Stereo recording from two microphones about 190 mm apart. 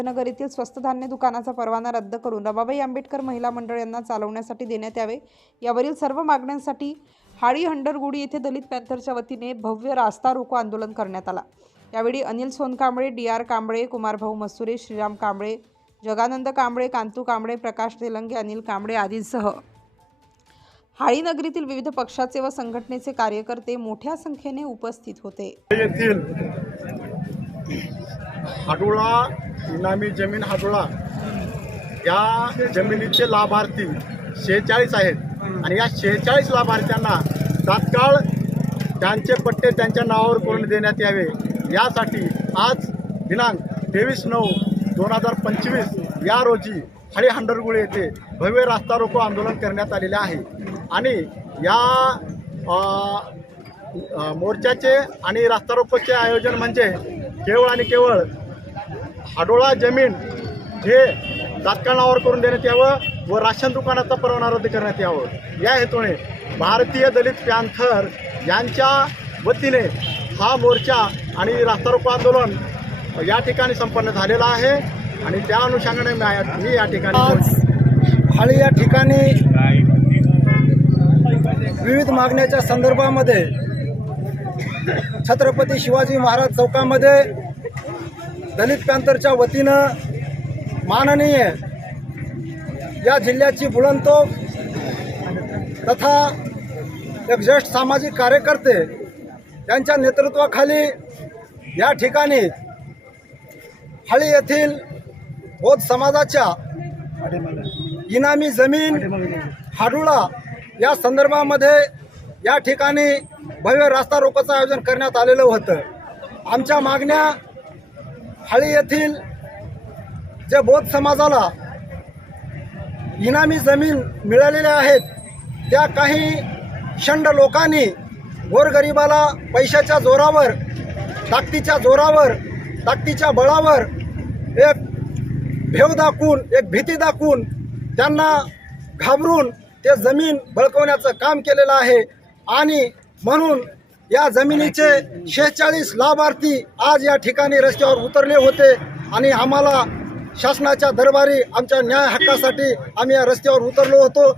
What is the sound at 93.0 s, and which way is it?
A man's voice, 10° right (ahead or behind).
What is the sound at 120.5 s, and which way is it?
A man's voice, 5° right (ahead or behind).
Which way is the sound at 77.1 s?
5° right (ahead or behind).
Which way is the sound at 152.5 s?
25° right (ahead or behind).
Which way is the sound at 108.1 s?
Centre (ahead or behind).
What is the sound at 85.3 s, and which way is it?
A man's voice, 10° right (ahead or behind).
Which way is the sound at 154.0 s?
25° right (ahead or behind).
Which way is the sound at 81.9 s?
10° right (ahead or behind).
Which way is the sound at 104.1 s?
5° right (ahead or behind).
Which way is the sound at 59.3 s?
5° left (ahead or behind).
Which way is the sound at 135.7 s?
5° right (ahead or behind).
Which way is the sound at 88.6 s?
10° right (ahead or behind).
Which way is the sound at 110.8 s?
5° right (ahead or behind).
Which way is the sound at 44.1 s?
Centre (ahead or behind).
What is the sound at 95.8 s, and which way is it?
A man's voice, 10° right (ahead or behind).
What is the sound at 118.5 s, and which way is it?
A man's voice, 5° right (ahead or behind).